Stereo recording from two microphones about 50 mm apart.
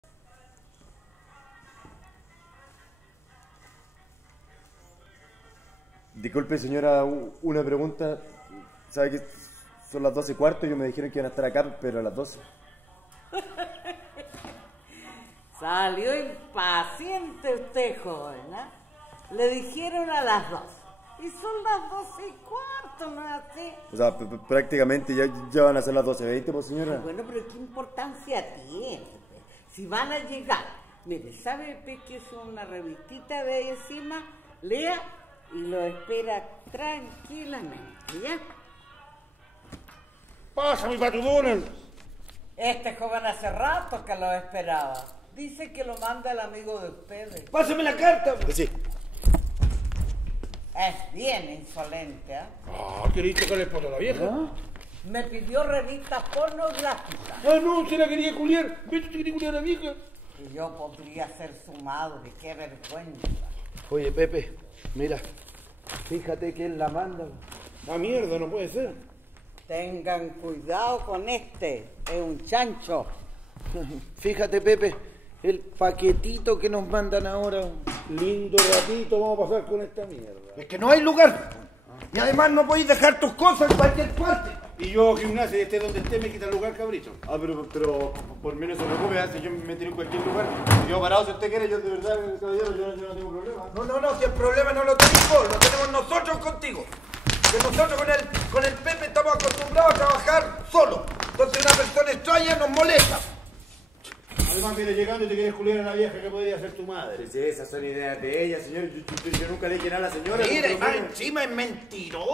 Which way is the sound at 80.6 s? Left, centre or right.
Left.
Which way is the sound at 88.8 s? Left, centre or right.
Left.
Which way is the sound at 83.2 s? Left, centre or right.
Left.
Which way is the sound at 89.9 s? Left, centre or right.
Left.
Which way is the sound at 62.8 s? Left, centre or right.
Right.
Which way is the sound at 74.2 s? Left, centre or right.
Right.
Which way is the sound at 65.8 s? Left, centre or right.
Right.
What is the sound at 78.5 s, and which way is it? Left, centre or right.
Dishes, left.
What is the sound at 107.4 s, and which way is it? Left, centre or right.
Speech, left.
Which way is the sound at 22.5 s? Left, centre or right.
Left.